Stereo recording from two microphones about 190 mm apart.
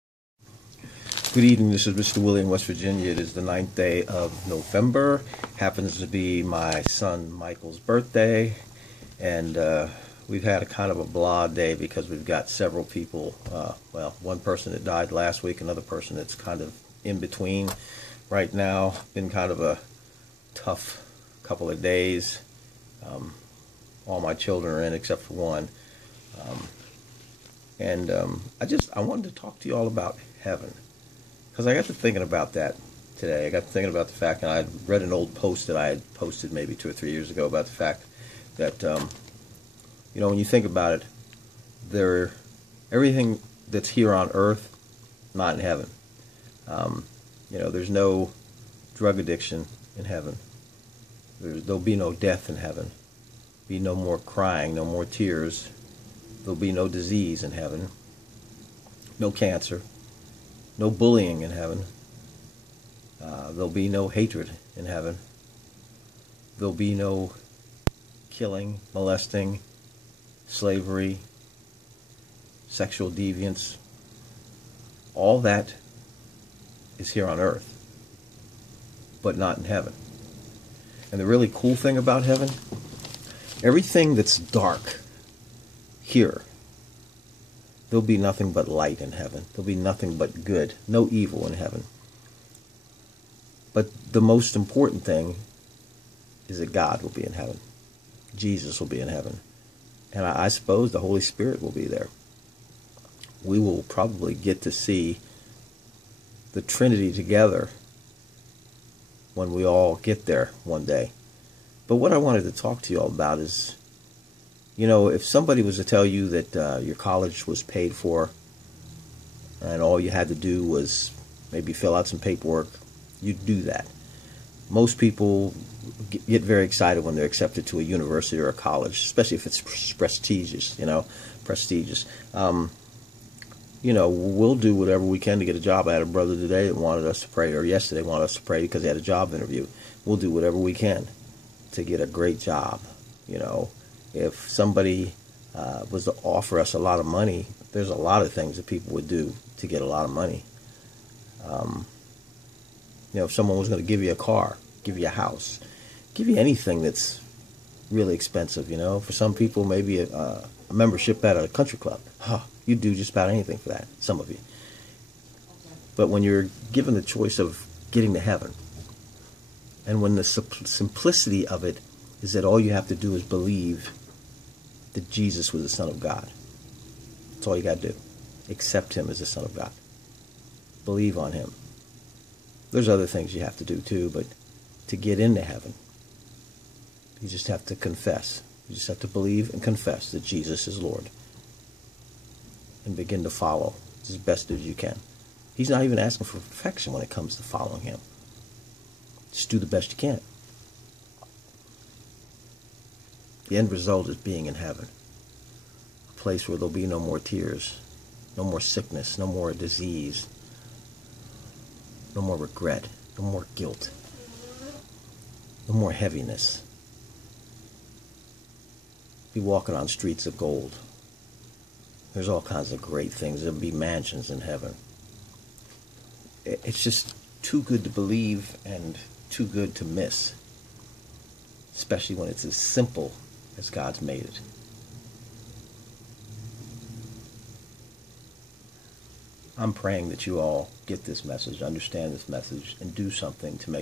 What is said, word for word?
Good evening, this is Mister Willie in West Virginia. It is the ninth day of November. Happens to be my son Michael's birthday, and uh, we've had a kind of a blah day because we've got several people, uh, well, one person that died last week, another person that's kind of in between right now. Been kind of a tough couple of days. Um, all my children are in except for one. Um, and um, I just, I wanted to talk to you all about heaven. Because I got to thinking about that today. I got to thinking about the fact, and I read an old post that I had posted maybe two or three years ago about the fact that, um, you know, when you think about it, there, everything that's here on earth, not in heaven. Um, you know, there's no drug addiction in heaven. There's, there'll be no death in heaven. Be no more crying, no more tears. There'll be no disease in heaven. No cancer. No bullying in heaven. Uh, there'll be no hatred in heaven. There'll be no killing, molesting, slavery, sexual deviance. All that is here on earth, but not in heaven. And the really cool thing about heaven, everything that's dark here, there'll be nothing but light in heaven. There'll be nothing but good. No evil in heaven. But the most important thing is that God will be in heaven. Jesus will be in heaven. And I, I suppose the Holy Spirit will be there. We will probably get to see the Trinity together when we all get there one day. But what I wanted to talk to you all about is, you know, if somebody was to tell you that uh, your college was paid for and all you had to do was maybe fill out some paperwork, you'd do that. Most people get very excited when they're accepted to a university or a college, especially if it's prestigious, you know, prestigious. Um, you know, we'll do whatever we can to get a job. I had a brother today that wanted us to pray, or yesterday wanted us to pray because he had a job interview. We'll do whatever we can to get a great job, you know. If somebody uh, was to offer us a lot of money, there's a lot of things that people would do to get a lot of money. Um, you know, if someone was going to give you a car, give you a house, give you anything that's really expensive, you know. For some people, maybe a, a membership at a country club. Huh, you'd do just about anything for that, some of you. But when you're given the choice of getting to heaven, and when the simplicity of it is that all you have to do is believe that Jesus was the Son of God. That's all you got to do. Accept Him as the Son of God. Believe on Him. There's other things you have to do too, but to get into heaven, you just have to confess. You just have to believe and confess that Jesus is Lord. And begin to follow as best as you can. He's not even asking for perfection when it comes to following Him. Just do the best you can. The end result is being in heaven, a place where there'll be no more tears, no more sickness, no more disease, no more regret, no more guilt, no more heaviness. Be walking on streets of gold. There's all kinds of great things. There'll be mansions in heaven. It's just too good to believe and too good to miss, especially when it's as simple as God's made it. I'm praying that you all get this message, understand this message, and do something to make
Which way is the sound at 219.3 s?
15° right (ahead or behind).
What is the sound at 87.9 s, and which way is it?
Speech, 10° right (ahead or behind).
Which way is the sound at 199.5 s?
10° right (ahead or behind).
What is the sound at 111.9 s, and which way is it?
Speech, 10° right (ahead or behind).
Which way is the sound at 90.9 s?
15° right (ahead or behind).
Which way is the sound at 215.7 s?
15° right (ahead or behind).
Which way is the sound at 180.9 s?
15° right (ahead or behind).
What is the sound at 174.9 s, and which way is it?
Speech, 10° right (ahead or behind).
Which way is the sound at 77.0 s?
10° right (ahead or behind).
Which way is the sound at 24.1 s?
10° right (ahead or behind).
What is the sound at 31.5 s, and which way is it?
Speech, 10° right (ahead or behind).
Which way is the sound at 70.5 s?
10° right (ahead or behind).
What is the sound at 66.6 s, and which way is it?
Speech, 10° right (ahead or behind).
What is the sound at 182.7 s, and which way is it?
Speech, 10° right (ahead or behind).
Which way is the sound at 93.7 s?
10° right (ahead or behind).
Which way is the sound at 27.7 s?
5° right (ahead or behind).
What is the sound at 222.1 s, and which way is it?
Speech, 15° right (ahead or behind).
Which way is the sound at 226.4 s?
10° right (ahead or behind).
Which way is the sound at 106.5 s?
10° right (ahead or behind).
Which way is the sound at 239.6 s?
5° right (ahead or behind).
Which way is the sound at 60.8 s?
10° right (ahead or behind).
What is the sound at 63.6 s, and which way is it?
Speech, 10° right (ahead or behind).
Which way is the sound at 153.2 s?
10° right (ahead or behind).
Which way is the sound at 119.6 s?
10° right (ahead or behind).